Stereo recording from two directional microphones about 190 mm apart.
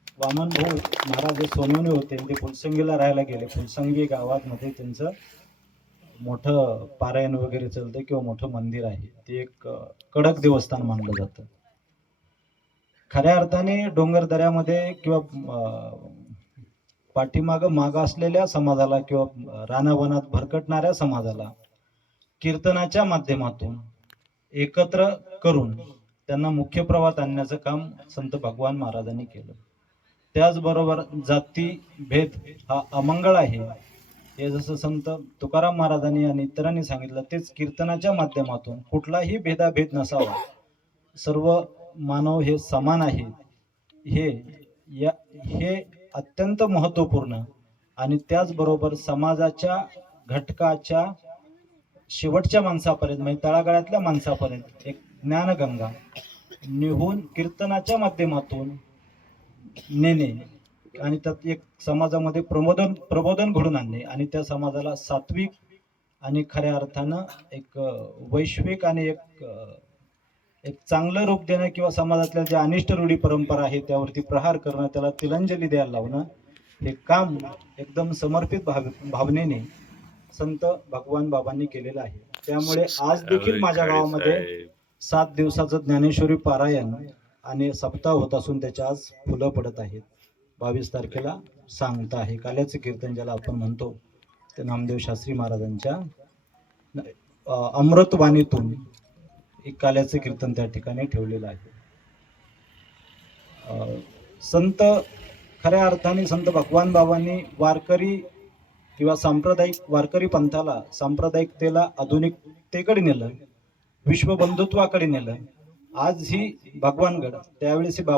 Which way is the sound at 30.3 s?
45° right (ahead or behind).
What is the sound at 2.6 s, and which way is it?
A man's voice, 45° right (ahead or behind).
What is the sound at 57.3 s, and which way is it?
Speech, 50° right (ahead or behind).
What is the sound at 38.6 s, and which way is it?
Speech, 45° right (ahead or behind).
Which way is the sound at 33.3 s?
45° right (ahead or behind).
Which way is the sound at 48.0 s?
45° right (ahead or behind).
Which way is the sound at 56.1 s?
45° right (ahead or behind).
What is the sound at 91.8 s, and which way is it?
Speech, 45° right (ahead or behind).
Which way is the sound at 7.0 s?
45° right (ahead or behind).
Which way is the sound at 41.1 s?
45° right (ahead or behind).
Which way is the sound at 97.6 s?
50° right (ahead or behind).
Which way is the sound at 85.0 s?
45° right (ahead or behind).